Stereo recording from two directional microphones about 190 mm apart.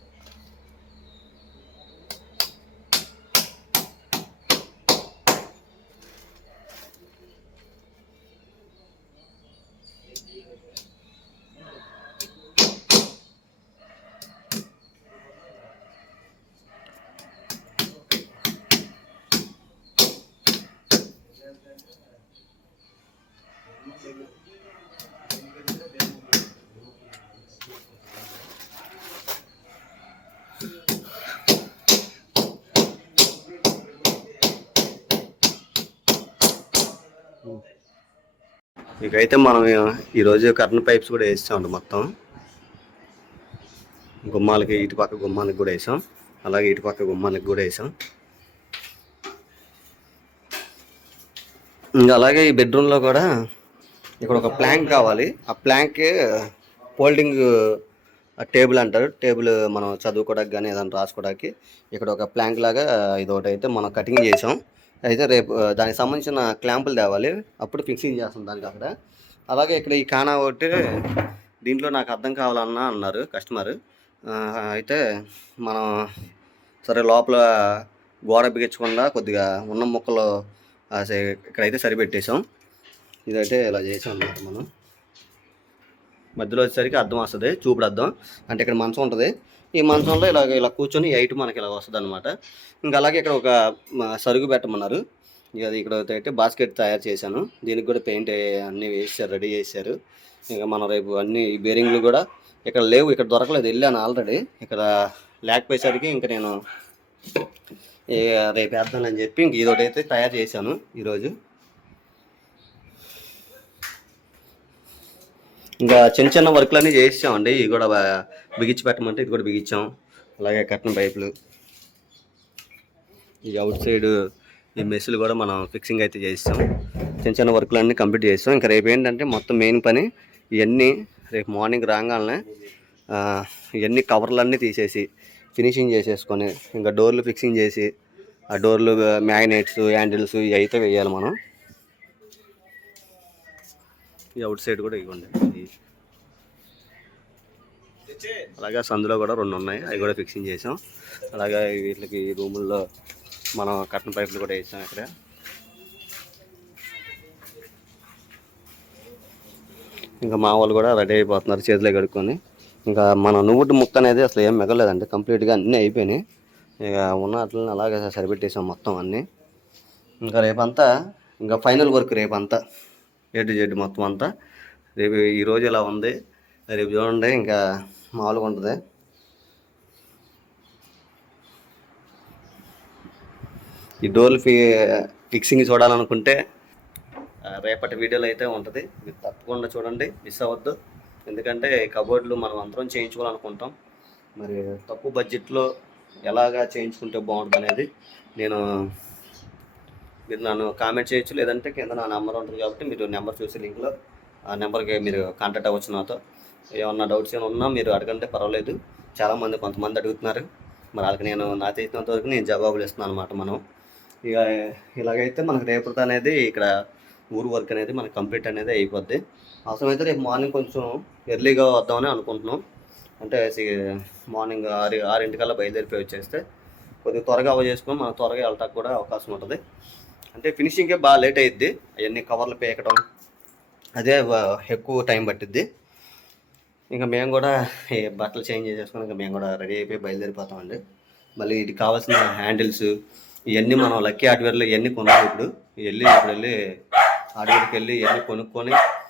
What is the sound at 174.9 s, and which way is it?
Speech, 15° right (ahead or behind).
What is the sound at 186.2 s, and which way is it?
A man's voice, 10° right (ahead or behind).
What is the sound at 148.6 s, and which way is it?
Speech, 5° left (ahead or behind).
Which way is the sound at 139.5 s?
5° left (ahead or behind).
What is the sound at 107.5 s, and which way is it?
Speech, 40° right (ahead or behind).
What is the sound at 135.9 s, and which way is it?
Speech, 25° right (ahead or behind).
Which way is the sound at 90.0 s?
15° right (ahead or behind).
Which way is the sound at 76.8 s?
10° right (ahead or behind).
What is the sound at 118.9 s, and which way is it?
Speech, 15° left (ahead or behind).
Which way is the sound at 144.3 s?
5° right (ahead or behind).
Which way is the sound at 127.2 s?
15° left (ahead or behind).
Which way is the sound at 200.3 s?
5° right (ahead or behind).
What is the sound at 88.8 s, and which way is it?
Speech, 35° right (ahead or behind).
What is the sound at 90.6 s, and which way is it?
Speech, 35° right (ahead or behind).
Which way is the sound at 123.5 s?
40° right (ahead or behind).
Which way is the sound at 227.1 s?
10° right (ahead or behind).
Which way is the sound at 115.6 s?
40° right (ahead or behind).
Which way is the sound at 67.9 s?
30° right (ahead or behind).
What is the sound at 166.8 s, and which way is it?
Speech, 15° right (ahead or behind).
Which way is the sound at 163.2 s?
Centre (ahead or behind).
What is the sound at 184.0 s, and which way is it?
Speech, 10° right (ahead or behind).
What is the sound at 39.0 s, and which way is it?
Speech, centre (ahead or behind).